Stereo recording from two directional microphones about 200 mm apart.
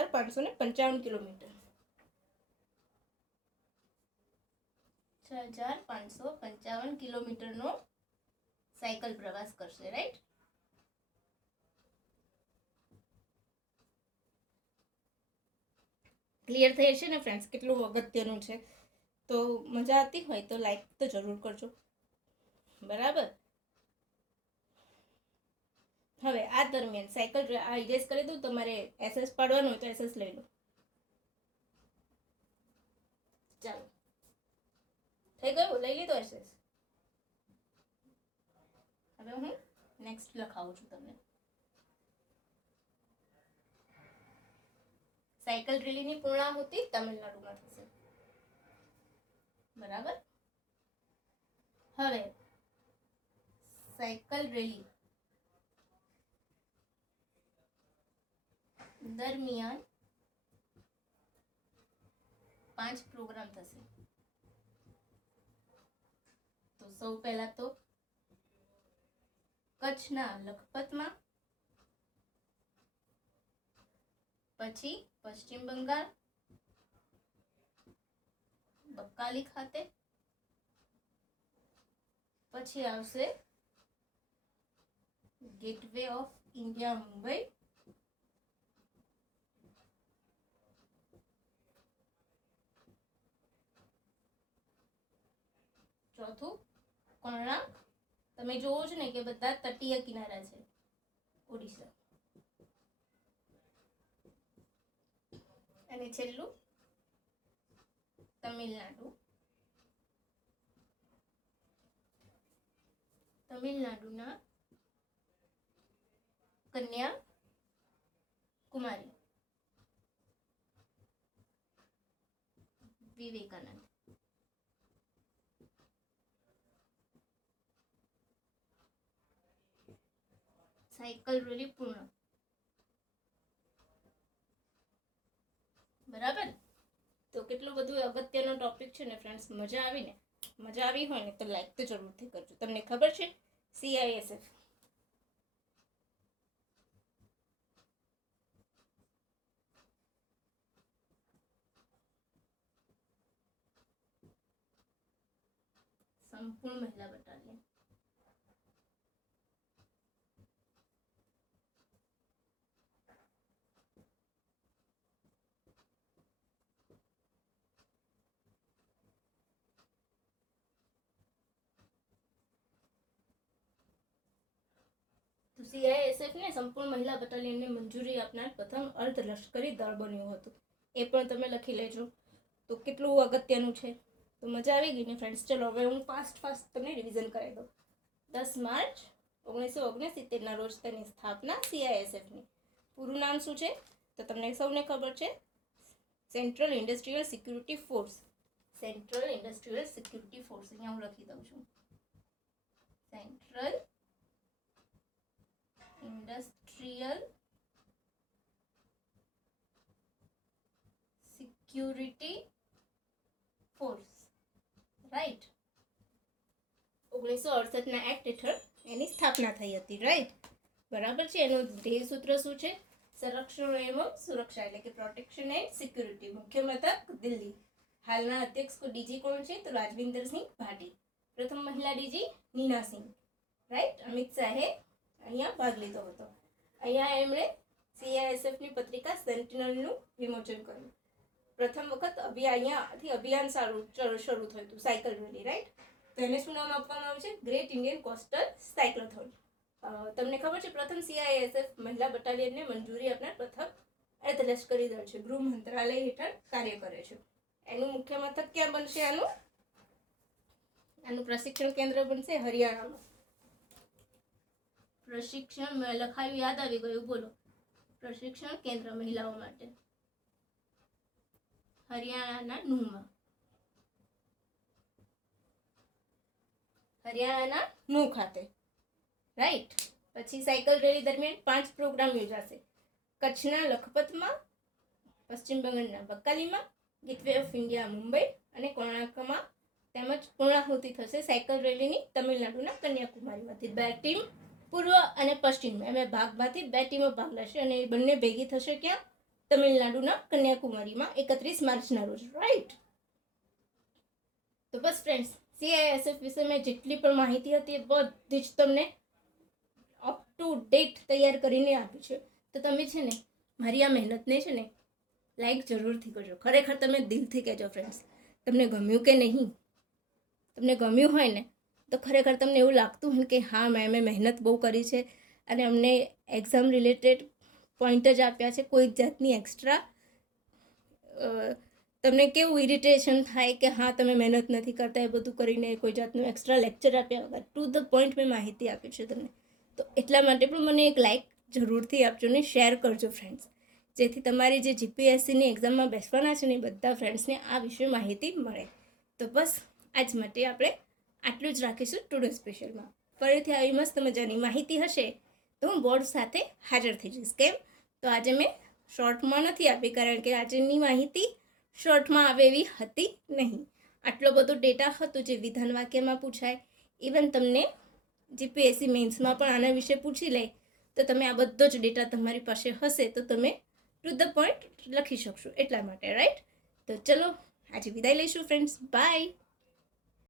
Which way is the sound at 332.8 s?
40° right (ahead or behind).